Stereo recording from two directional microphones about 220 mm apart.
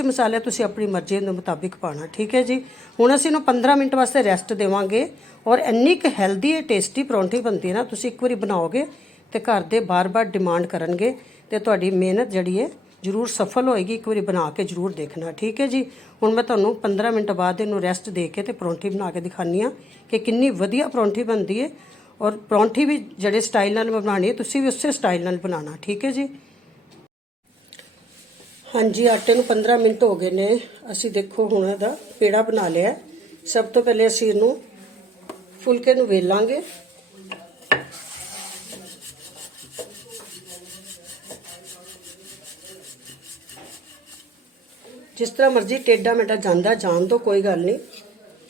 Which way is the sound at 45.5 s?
35° right (ahead or behind).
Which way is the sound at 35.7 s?
40° right (ahead or behind).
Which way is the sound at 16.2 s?
Centre (ahead or behind).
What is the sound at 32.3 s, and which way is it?
Speech, 30° right (ahead or behind).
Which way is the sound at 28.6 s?
30° right (ahead or behind).